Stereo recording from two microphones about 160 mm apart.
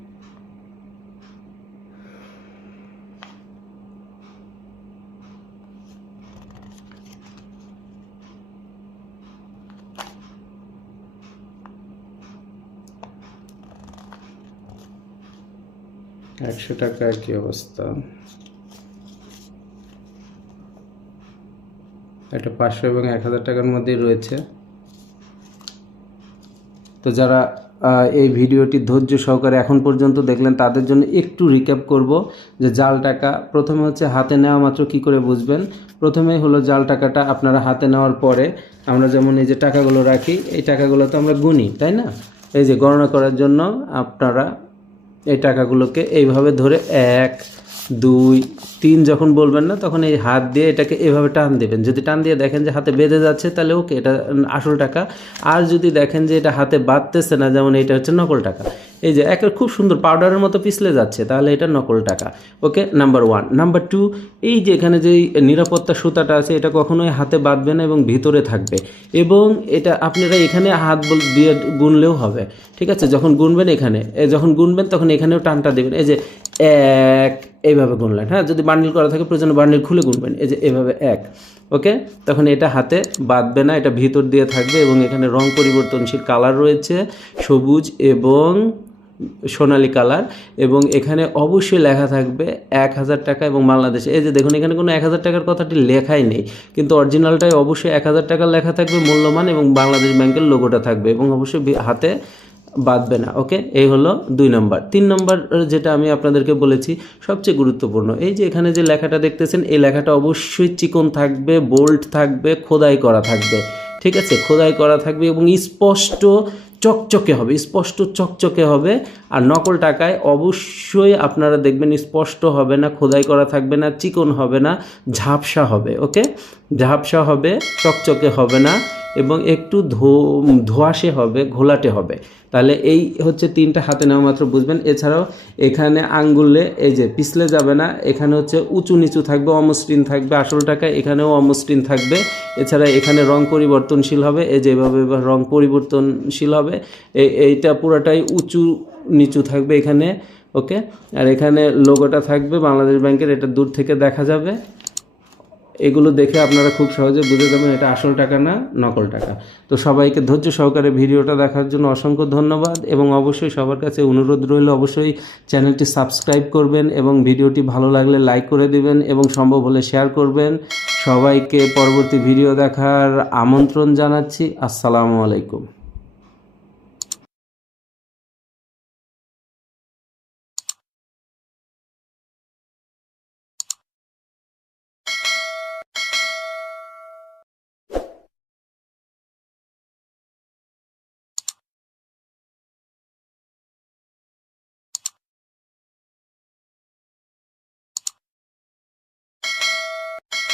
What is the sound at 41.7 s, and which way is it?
Speech, 30° left (ahead or behind).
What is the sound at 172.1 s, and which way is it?
Speech, 20° left (ahead or behind).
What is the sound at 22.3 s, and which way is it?
Speech, 90° left.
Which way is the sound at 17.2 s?
90° left.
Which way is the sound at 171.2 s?
20° left (ahead or behind).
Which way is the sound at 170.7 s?
Centre (ahead or behind).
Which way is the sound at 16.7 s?
70° left (ahead or behind).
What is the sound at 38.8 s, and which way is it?
A man's voice, 85° left.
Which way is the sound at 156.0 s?
10° left (ahead or behind).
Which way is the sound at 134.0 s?
30° left (ahead or behind).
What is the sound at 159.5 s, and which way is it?
Speech, 25° left (ahead or behind).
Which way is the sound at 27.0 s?
40° left (ahead or behind).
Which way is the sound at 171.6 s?
Centre (ahead or behind).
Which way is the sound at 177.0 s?
Centre (ahead or behind).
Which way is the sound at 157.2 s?
Centre (ahead or behind).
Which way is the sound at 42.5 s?
15° left (ahead or behind).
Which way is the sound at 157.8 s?
50° left (ahead or behind).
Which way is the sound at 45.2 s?
10° left (ahead or behind).